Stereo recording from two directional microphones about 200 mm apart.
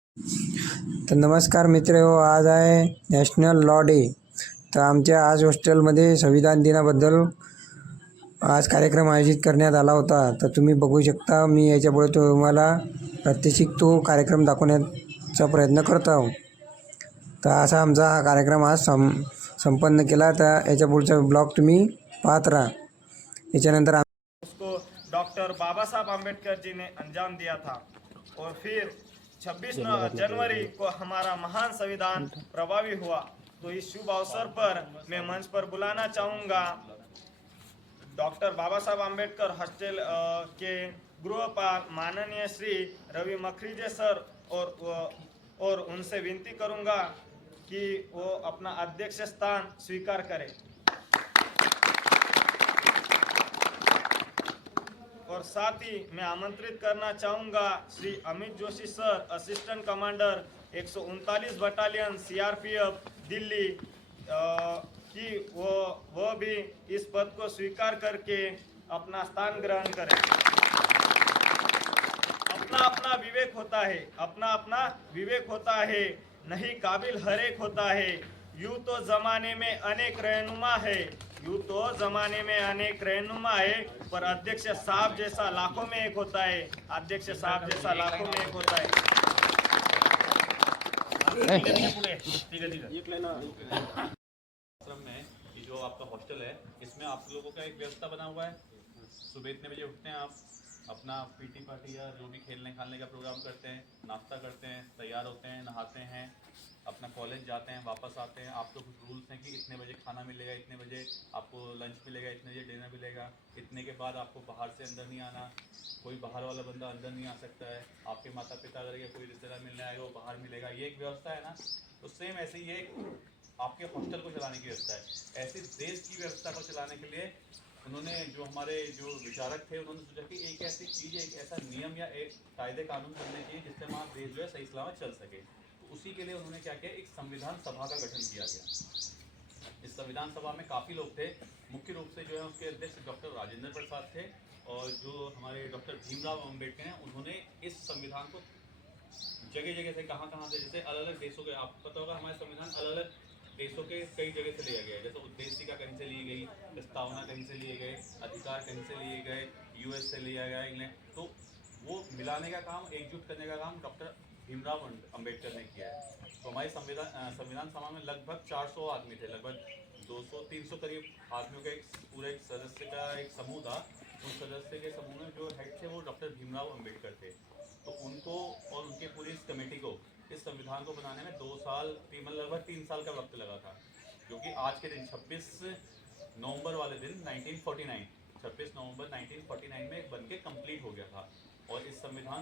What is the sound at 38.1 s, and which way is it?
A man's voice, 5° right (ahead or behind).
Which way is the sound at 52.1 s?
30° left (ahead or behind).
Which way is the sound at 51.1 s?
15° left (ahead or behind).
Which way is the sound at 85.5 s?
Centre (ahead or behind).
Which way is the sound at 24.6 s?
5° right (ahead or behind).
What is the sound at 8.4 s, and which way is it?
Speech, 20° right (ahead or behind).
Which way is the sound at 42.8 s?
Centre (ahead or behind).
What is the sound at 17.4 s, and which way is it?
Speech, 15° right (ahead or behind).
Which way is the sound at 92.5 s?
10° right (ahead or behind).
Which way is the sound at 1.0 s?
25° right (ahead or behind).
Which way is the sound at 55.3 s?
5° right (ahead or behind).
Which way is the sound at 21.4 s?
15° right (ahead or behind).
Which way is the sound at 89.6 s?
25° left (ahead or behind).